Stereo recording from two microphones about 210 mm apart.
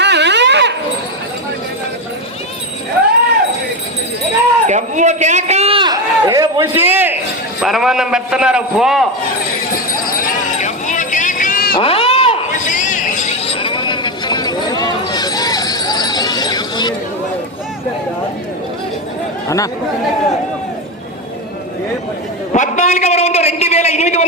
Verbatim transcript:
ఏ మూసి పరమాన్నం పెడుతున్నారు పో. అన్నా పద్నాలుగవ రౌండ్ రెండు వేల ఎనిమిది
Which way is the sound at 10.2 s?
35° left (ahead or behind).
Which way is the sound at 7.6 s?
Centre (ahead or behind).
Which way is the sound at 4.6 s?
35° right (ahead or behind).